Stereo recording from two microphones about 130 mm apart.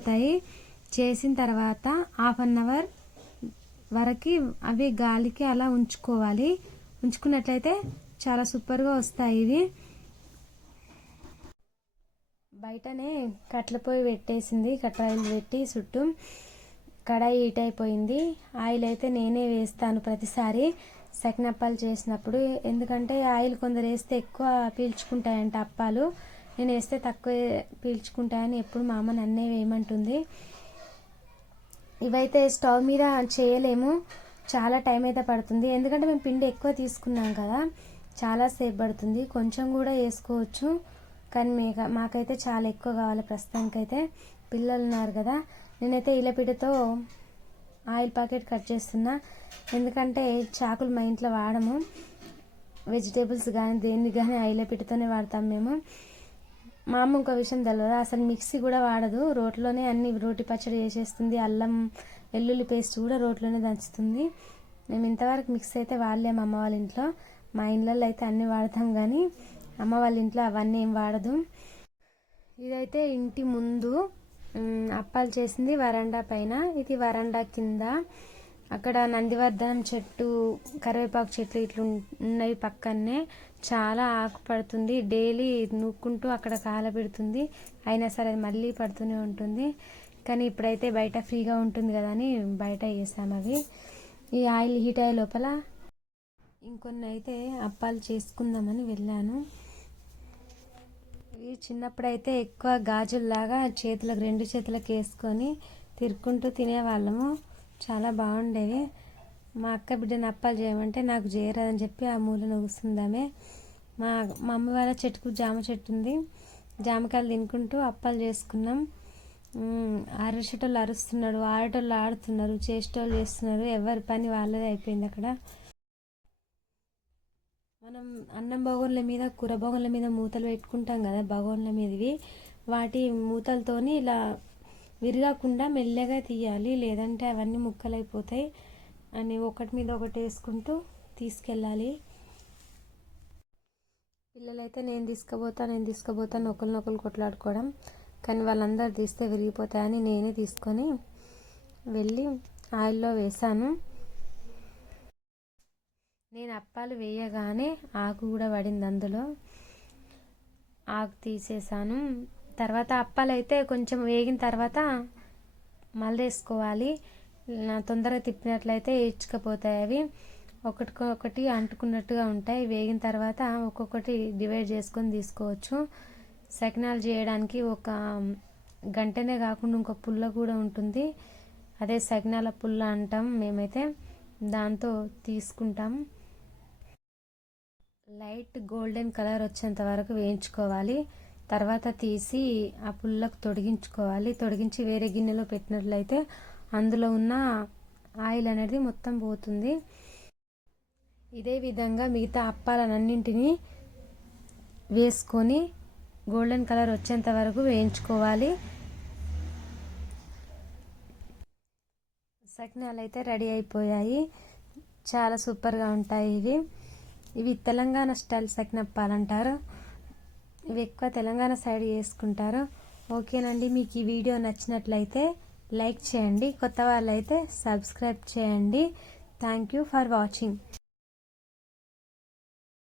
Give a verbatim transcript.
అవుతాయి. చేసిన తర్వాత హాఫ్ అన్ అవర్ వరకు అవి గాలికి అలా ఉంచుకోవాలి. ఉంచుకున్నట్లయితే చాలా సూపర్గా వస్తాయి ఇవి. బయటనే కట్ల పొయ్యి పెట్టేసింది, కట్టాయిలు పెట్టి చుట్టూ కడాయి హీట్ అయిపోయింది. ఆయిల్ అయితే నేనే వేస్తాను ప్రతిసారి సకినప్పాలు చేసినప్పుడు, ఎందుకంటే ఆయిల్ కొందరు వేస్తే ఎక్కువ పీల్చుకుంటాయంట అప్పాలు, నేను వేస్తే తక్కువ పీల్చుకుంటాయని ఎప్పుడు మా అమ్మ నన్నే వేయమంటుంది. ఇవైతే స్టవ్ మీద చేయలేము, చాలా టైం అయితే పడుతుంది, ఎందుకంటే మేము పిండి ఎక్కువ తీసుకున్నాం కదా, చాలాసేపు పడుతుంది. కొంచెం కూడా వేసుకోవచ్చు, కానీ మీ మాకైతే చాలా ఎక్కువ కావాలి ప్రస్తుతానికైతే, పిల్లలు ఉన్నారు కదా. నేనైతే ఇలపిడితో ఆయిల్ ప్యాకెట్ కట్ చేస్తున్నా, ఎందుకంటే చాకులు మా ఇంట్లో వాడము, వెజిటేబుల్స్ కానీ దేన్ని కానీ ఇలపిడితోనే వాడతాం మేము. మా అమ్మ ఇంకో విషయం తెలియదు, అసలు మిక్సీ కూడా వాడదు, రోట్లోనే అన్ని రోటి పచ్చడి చేసేస్తుంది, అల్లం వెల్లుల్లి పేస్ట్ కూడా రోట్లోనే దంచుతుంది. మేము ఇంతవరకు మిక్సీ అయితే వాడలేము అమ్మ వాళ్ళ ఇంట్లో, మా ఇళ్ళల్లో అయితే అన్నీ వాడతాం, కానీ అమ్మ వాళ్ళ ఇంట్లో అవన్నీ ఏం వాడదు. ఇదైతే ఇంటి ముందు అప్పాలు చేసింది వరండా పైన, ఇది వరండా కింద. అక్కడ నందివర్ధనం చెట్టు, కరివేపాకు చెట్లు ఇట్లా ఉన్నాయి పక్కనే, చాలా ఆకు పడుతుంది, డైలీ నూక్కుంటూ అక్కడ కాలబెడుతుంది, అయినా సరే అది మళ్ళీ పడుతూనే ఉంటుంది. కానీ ఇప్పుడైతే బయట ఫ్రీగా ఉంటుంది కదా అని బయట వేసాము అవి. ఈ ఆయిల్ హీట్ అయ్యే లోపల ఇంకొన్ని అయితే అప్పాలు చేసుకుందామని వెళ్ళాను. ఇవి చిన్నప్పుడైతే ఎక్కువ గాజుల్లాగా చేతులకు రెండు చేతులకు వేసుకొని తిరుక్కుంటూ తినేవాళ్ళము, చాలా బాగుండేవి. మా అక్క బిడ్డని అప్పాలు చేయమంటే నాకు చేయరాదని చెప్పి ఆ మూలను కూర్చుందామే. మా మా అమ్మ వాళ్ళ చెట్టుకు జామ చెట్టు ఉంది, జామకాయలు తినుకుంటూ అప్పాలు చేసుకున్నాం. అరిచేటోళ్ళు అరుస్తున్నాడు, ఆడేటోళ్ళు ఆడుతున్నారు, చేసేటోళ్ళు చేస్తున్నారు, ఎవరి పని వాళ్ళదే అయిపోయింది అక్కడ. మనం అన్నం బగోన్ల మీద కూర బగోన్ల మీద మూతలు పెట్టుకుంటాం కదా బగోన్ల మీదవి, వాటి మూతలతోని ఇలా విరగకుండా మెల్లగా తీయాలి, లేదంటే అవన్నీ ముక్కలైపోతాయి అని ఒకటి మీద ఒకటి వేసుకుంటూ తీసుకెళ్ళాలి. పిల్లలైతే నేను తీసుకుపోతా నేను తీసుకుపోతాను ఒకరినొకరు కొట్లాడుకోవడం, కానీ వాళ్ళందరూ తీస్తే విరిగిపోతాయని నేనే తీసుకొని వెళ్ళి ఆయిల్లో వేసాను. నేను అప్పాలు వేయగానే ఆకు కూడా పడింది అందులో, ఆకు తీసేసాను. తర్వాత అప్పాలు అయితే కొంచెం వేగిన తర్వాత మళ్ళీ వేసుకోవాలి, నా తొందరగా తిప్పినట్లయితే ఏడ్చుకపోతాయి, అవి ఒకటికొకటి అంటుకున్నట్టుగా ఉంటాయి. వేగిన తర్వాత ఒక్కొక్కటి డివైడ్ చేసుకొని తీసుకోవచ్చు. సకినాలు చేయడానికి ఒక గంటనే కాకుండా ఇంకో పుల్ల కూడా ఉంటుంది, అదే సకినాల పుల్ల అంటాం మేమైతే, దాంతో తీసుకుంటాం. లైట్ గోల్డెన్ కలర్ వచ్చేంత వరకు వేయించుకోవాలి, తర్వాత తీసి ఆ పుల్లకు తొడిగించుకోవాలి. తొడిగించి వేరే గిన్నెలో పెట్టినట్లయితే అందులో ఉన్న ఆయిల్ అనేది మొత్తం పోతుంది. ఇదే విధంగా మిగతా అప్పాలన్నింటినీ వేసుకొని గోల్డెన్ కలర్ వచ్చేంత వరకు వేయించుకోవాలి. సకినాలు అయితే రెడీ అయిపోయాయి, చాలా సూపర్గా ఉంటాయి ఇవి. ఇవి తెలంగాణ స్టైల్ సకినప్పాలంటారు, ఇవి ఎక్కువ తెలంగాణ సైడ్ చేసుకుంటారు. ఓకేనండి, మీకు ఈ వీడియో నచ్చినట్లయితే లైక్ చేయండి, కొత్త వాళ్ళైతే సబ్స్క్రైబ్ చేయండి. Thank you for watching.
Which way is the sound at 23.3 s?
25° left (ahead or behind).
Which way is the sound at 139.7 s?
60° left (ahead or behind).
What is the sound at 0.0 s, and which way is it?
Speech, 25° left (ahead or behind).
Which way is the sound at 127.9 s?
45° left (ahead or behind).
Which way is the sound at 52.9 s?
25° left (ahead or behind).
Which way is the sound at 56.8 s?
20° left (ahead or behind).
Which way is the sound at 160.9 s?
10° left (ahead or behind).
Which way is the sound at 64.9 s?
20° left (ahead or behind).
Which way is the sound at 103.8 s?
40° left (ahead or behind).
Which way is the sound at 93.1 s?
30° left (ahead or behind).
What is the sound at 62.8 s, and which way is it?
Speech, 35° left (ahead or behind).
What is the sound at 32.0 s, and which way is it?
Speech, 25° left (ahead or behind).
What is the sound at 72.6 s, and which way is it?
A woman's voice, 25° left (ahead or behind).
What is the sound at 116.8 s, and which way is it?
A woman's voice, 40° left (ahead or behind).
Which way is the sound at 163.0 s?
15° left (ahead or behind).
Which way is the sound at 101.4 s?
25° left (ahead or behind).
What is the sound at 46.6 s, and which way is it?
A woman's voice, 25° left (ahead or behind).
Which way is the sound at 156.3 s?
20° left (ahead or behind).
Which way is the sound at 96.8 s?
35° left (ahead or behind).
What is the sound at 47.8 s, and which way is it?
A woman's voice, 25° left (ahead or behind).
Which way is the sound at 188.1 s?
20° left (ahead or behind).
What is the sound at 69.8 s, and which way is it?
A woman's voice, 20° left (ahead or behind).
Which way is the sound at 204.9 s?
30° left (ahead or behind).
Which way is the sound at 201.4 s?
25° left (ahead or behind).